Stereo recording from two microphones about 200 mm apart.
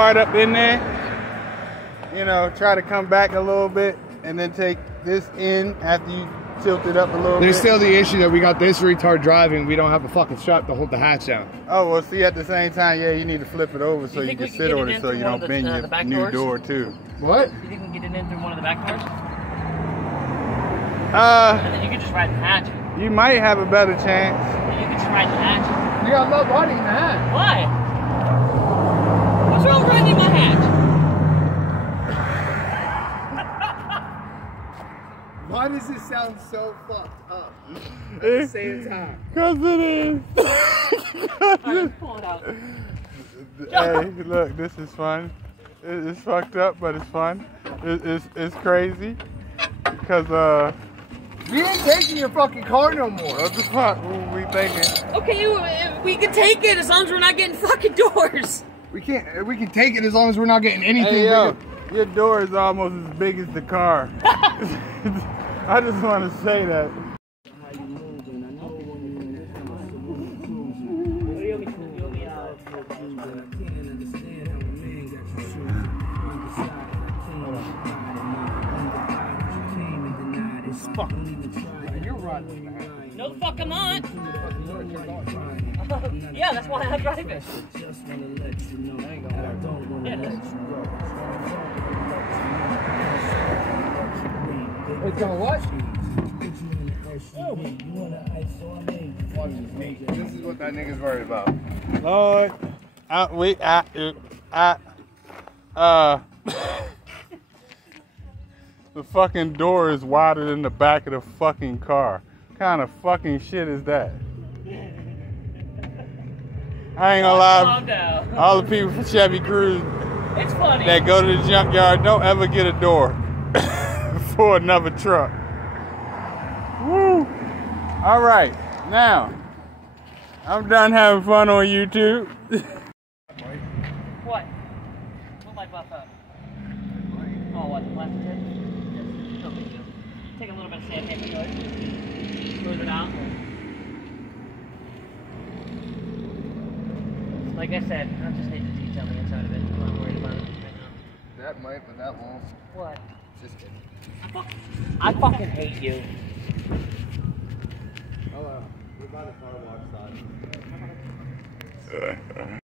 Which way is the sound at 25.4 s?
15° right (ahead or behind).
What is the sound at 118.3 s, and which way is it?
A man's voice, centre (ahead or behind).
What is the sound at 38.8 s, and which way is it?
A man's voice, 45° right (ahead or behind).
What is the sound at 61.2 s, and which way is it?
Speech, 25° right (ahead or behind).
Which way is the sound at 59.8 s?
55° left (ahead or behind).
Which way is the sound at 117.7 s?
50° left (ahead or behind).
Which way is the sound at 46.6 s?
5° right (ahead or behind).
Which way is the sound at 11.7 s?
15° right (ahead or behind).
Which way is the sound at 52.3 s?
5° right (ahead or behind).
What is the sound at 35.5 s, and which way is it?
Speech, 75° right (ahead or behind).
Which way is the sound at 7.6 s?
45° left (ahead or behind).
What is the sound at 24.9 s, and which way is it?
Vehicle, 15° right (ahead or behind).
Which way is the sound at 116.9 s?
Centre (ahead or behind).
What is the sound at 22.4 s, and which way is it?
Speech, 15° right (ahead or behind).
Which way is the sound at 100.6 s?
5° right (ahead or behind).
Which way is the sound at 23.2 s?
10° right (ahead or behind).